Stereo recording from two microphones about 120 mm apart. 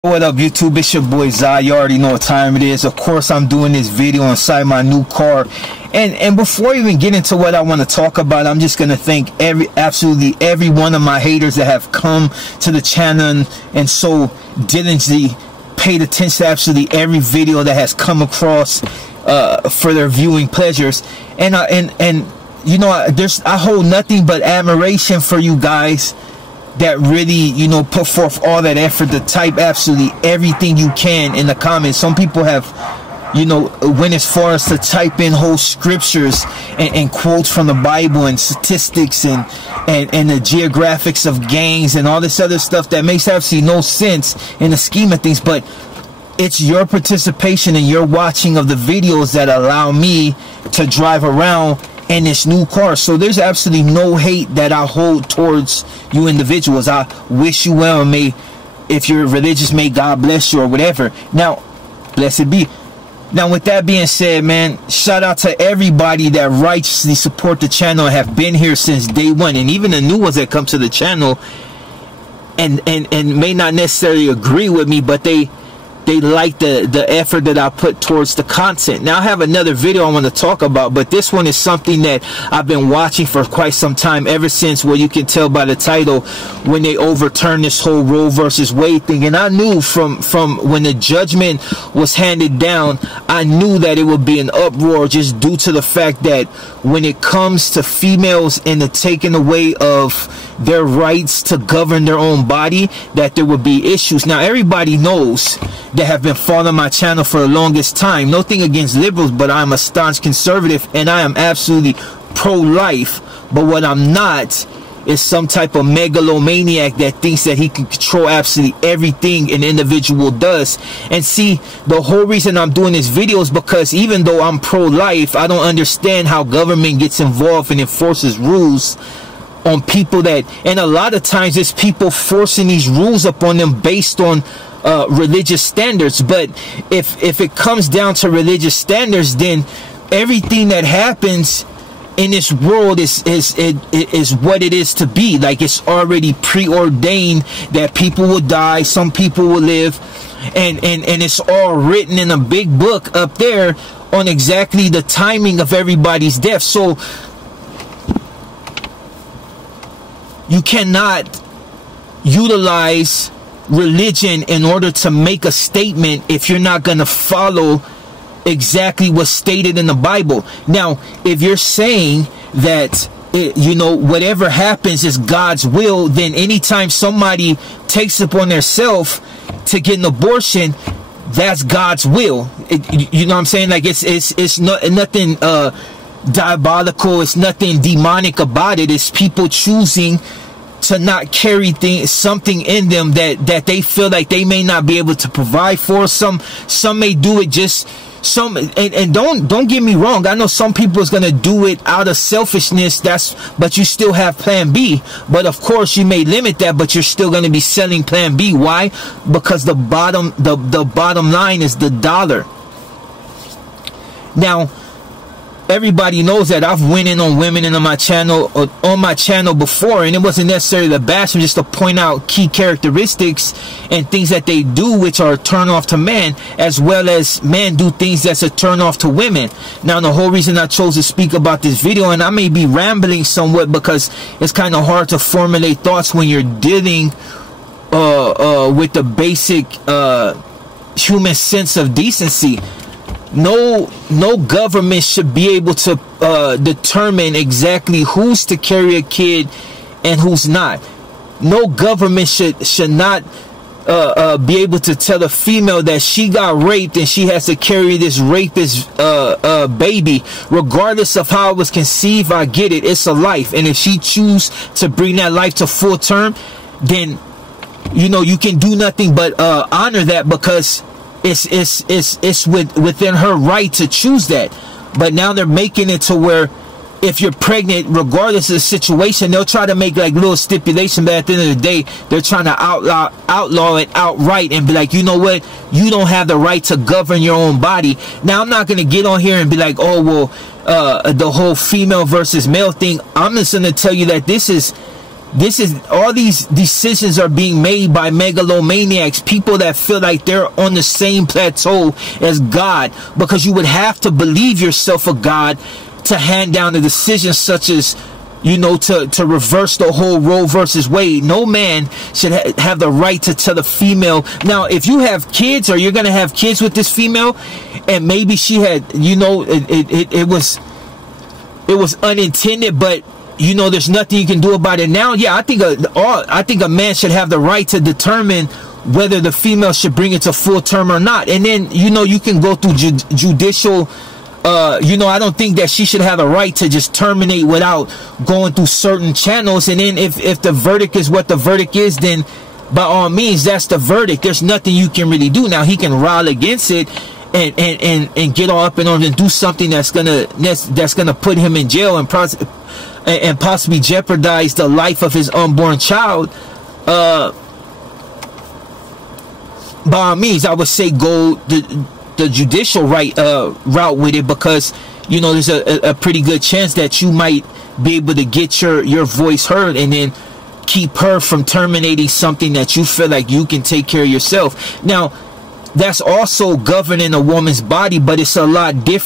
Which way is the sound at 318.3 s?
5° left (ahead or behind).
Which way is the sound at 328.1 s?
15° left (ahead or behind).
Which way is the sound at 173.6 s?
5° left (ahead or behind).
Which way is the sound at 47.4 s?
Centre (ahead or behind).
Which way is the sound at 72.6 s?
5° left (ahead or behind).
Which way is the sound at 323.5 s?
5° left (ahead or behind).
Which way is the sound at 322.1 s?
45° right (ahead or behind).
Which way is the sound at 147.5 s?
5° left (ahead or behind).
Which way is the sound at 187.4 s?
5° left (ahead or behind).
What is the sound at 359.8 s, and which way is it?
Speech, 5° left (ahead or behind).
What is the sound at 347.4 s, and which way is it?
Speech, 50° right (ahead or behind).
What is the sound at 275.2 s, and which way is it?
Speech, 10° left (ahead or behind).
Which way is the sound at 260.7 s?
Centre (ahead or behind).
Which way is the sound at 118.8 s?
10° left (ahead or behind).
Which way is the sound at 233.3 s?
5° left (ahead or behind).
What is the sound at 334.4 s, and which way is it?
Speech, 5° left (ahead or behind).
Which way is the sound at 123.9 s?
5° left (ahead or behind).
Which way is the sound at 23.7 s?
Centre (ahead or behind).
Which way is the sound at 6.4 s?
Centre (ahead or behind).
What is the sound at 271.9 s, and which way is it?
Speech, 5° left (ahead or behind).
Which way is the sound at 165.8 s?
5° left (ahead or behind).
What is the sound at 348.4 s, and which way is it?
Speech, 10° left (ahead or behind).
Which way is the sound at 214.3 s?
10° left (ahead or behind).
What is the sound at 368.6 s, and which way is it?
Speech, 5° left (ahead or behind).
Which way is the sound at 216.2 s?
Centre (ahead or behind).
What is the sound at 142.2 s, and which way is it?
Speech, centre (ahead or behind).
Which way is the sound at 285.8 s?
5° left (ahead or behind).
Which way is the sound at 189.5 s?
Centre (ahead or behind).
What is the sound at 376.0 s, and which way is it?
Speech, 5° left (ahead or behind).